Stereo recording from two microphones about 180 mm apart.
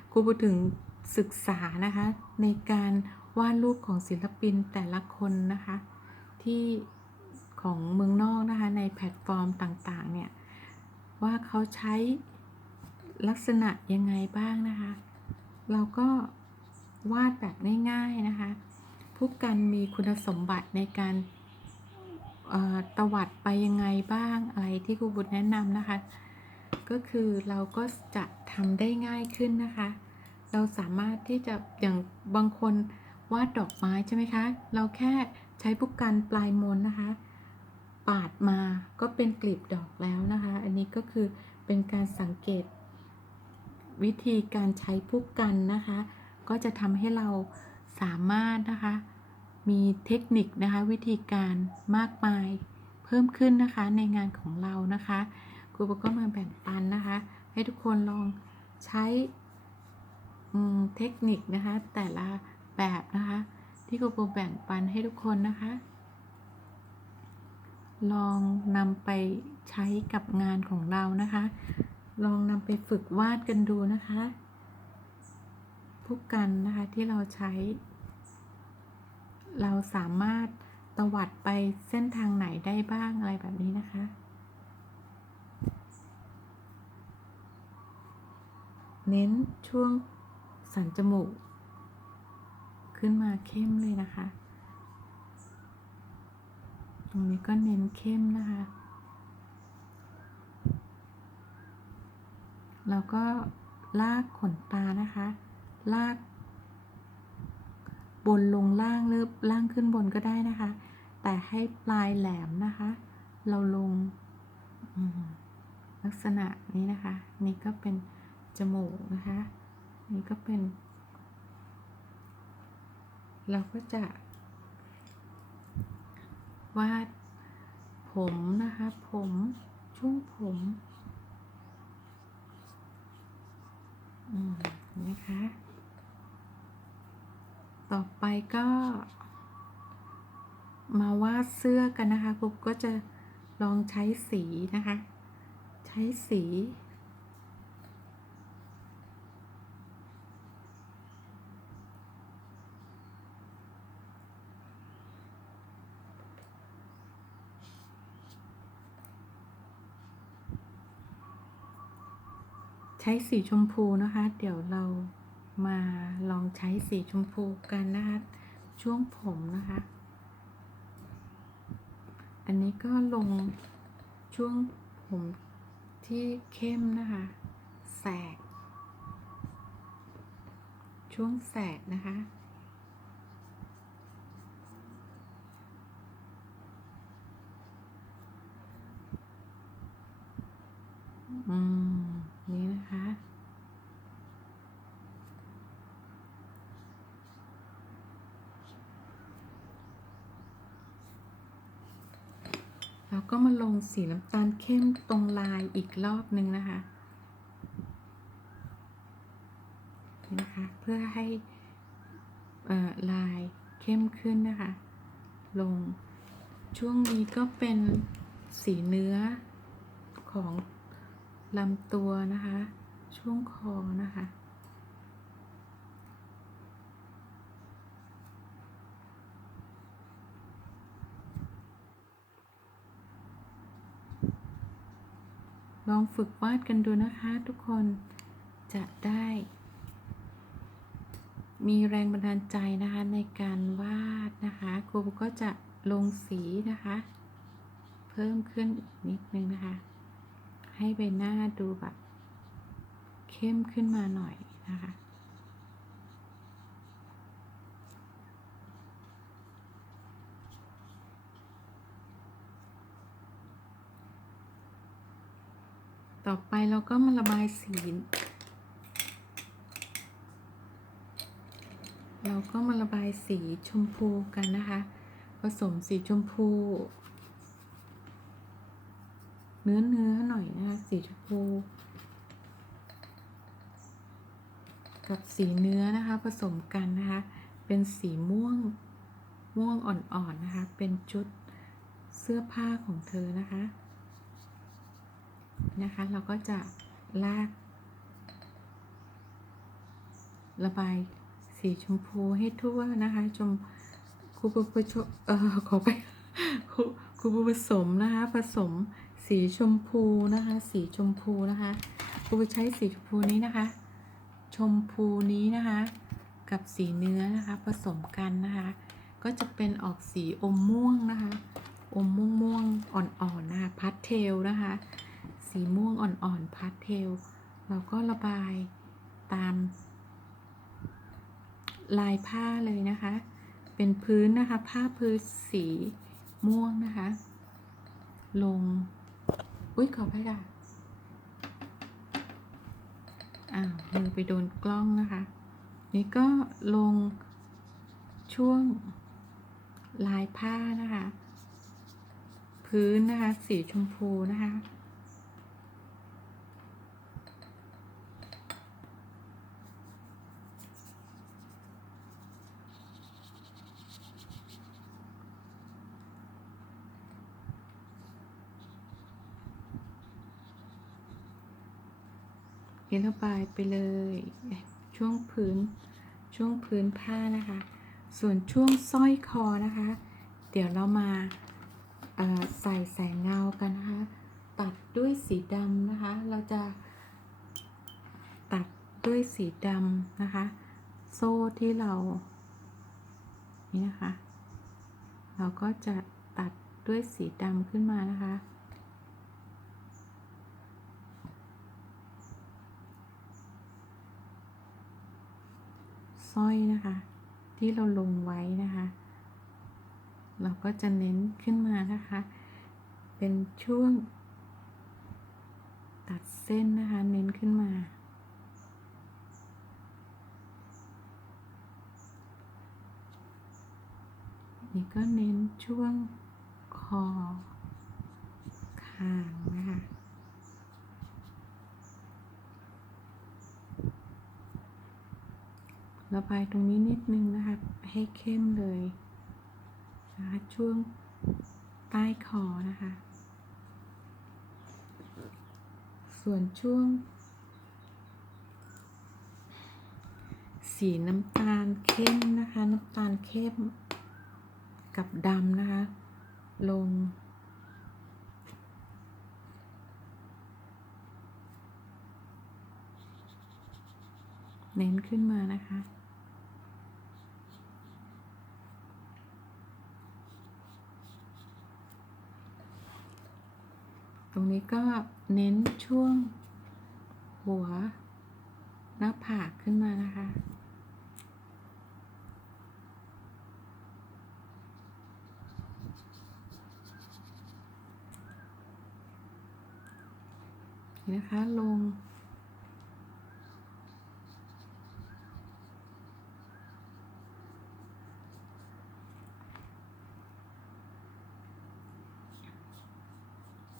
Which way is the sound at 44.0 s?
10° left (ahead or behind).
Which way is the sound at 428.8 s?
10° left (ahead or behind).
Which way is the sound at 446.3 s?
20° left (ahead or behind).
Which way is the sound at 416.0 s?
10° left (ahead or behind).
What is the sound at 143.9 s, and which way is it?
A woman's voice, 10° left (ahead or behind).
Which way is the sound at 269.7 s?
60° right (ahead or behind).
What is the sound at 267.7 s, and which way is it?
Speech, 55° right (ahead or behind).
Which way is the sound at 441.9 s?
10° left (ahead or behind).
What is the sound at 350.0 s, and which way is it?
Speech, 5° left (ahead or behind).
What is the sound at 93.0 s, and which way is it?
A woman's voice, 10° left (ahead or behind).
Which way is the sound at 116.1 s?
15° left (ahead or behind).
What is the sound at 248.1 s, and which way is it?
Speech, centre (ahead or behind).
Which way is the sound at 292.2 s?
10° left (ahead or behind).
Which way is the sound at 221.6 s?
10° left (ahead or behind).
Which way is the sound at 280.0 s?
15° left (ahead or behind).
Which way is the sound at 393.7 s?
15° left (ahead or behind).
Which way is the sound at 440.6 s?
10° left (ahead or behind).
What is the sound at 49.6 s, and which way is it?
A woman's voice, 10° left (ahead or behind).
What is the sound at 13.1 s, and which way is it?
A woman's voice, 10° left (ahead or behind).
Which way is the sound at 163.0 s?
10° left (ahead or behind).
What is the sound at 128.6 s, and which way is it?
Speech, 10° left (ahead or behind).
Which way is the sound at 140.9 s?
5° left (ahead or behind).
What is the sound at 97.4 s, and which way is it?
Speech, 10° left (ahead or behind).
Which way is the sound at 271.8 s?
55° right (ahead or behind).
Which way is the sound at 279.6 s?
10° right (ahead or behind).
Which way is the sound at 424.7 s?
10° left (ahead or behind).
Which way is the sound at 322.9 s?
10° left (ahead or behind).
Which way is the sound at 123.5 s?
10° left (ahead or behind).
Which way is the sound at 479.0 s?
Centre (ahead or behind).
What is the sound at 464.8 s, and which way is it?
Speech, 10° left (ahead or behind).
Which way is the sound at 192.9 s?
5° left (ahead or behind).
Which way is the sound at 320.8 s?
15° left (ahead or behind).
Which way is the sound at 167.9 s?
10° left (ahead or behind).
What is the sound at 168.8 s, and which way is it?
Speech, 15° left (ahead or behind).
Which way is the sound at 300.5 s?
10° left (ahead or behind).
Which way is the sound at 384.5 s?
30° left (ahead or behind).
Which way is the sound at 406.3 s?
15° left (ahead or behind).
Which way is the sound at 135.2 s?
10° left (ahead or behind).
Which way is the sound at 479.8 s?
Centre (ahead or behind).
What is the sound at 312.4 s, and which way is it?
Speech, 15° left (ahead or behind).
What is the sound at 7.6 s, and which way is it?
A woman's voice, 10° left (ahead or behind).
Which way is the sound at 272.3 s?
5° left (ahead or behind).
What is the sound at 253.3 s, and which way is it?
Speech, 5° left (ahead or behind).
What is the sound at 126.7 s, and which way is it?
Speech, 5° left (ahead or behind).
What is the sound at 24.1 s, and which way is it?
Speech, 10° left (ahead or behind).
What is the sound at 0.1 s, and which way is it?
A woman's voice, 10° left (ahead or behind).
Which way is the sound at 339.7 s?
25° left (ahead or behind).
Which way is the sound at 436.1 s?
10° left (ahead or behind).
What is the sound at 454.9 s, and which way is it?
Speech, 15° left (ahead or behind).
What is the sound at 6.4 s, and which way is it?
Speech, 25° left (ahead or behind).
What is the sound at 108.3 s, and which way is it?
Speech, 15° left (ahead or behind).